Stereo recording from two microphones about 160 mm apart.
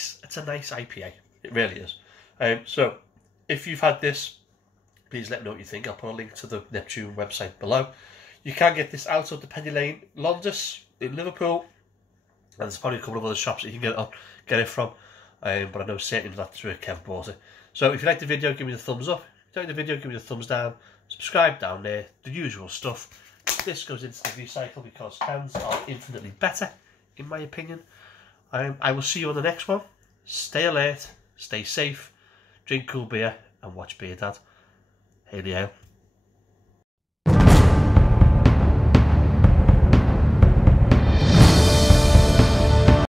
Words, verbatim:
it's a nice I P A. It really is. Um, so if you've had this, please let me know what you think. I'll put a link to the Neptune website below. You can get this out of the Penny Lane Londis in Liverpool, and there's probably a couple of other shops that you can get it on, get it from. Um, but I know certainly that's where Kev bought it. So if you like the video, give me the thumbs up. If you like the video, give me the thumbs down. Subscribe down there, the usual stuff. This goes into the recycle because cans are infinitely better, in my opinion. Um, I will see you on the next one. Stay alert, stay safe, drink cool beer, and watch Beer Dad. Hailey hail.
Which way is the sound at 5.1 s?
Centre (ahead or behind).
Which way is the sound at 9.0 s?
5° left (ahead or behind).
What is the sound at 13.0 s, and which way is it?
Speech, 10° left (ahead or behind).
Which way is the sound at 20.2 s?
15° left (ahead or behind).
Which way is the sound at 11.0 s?
Centre (ahead or behind).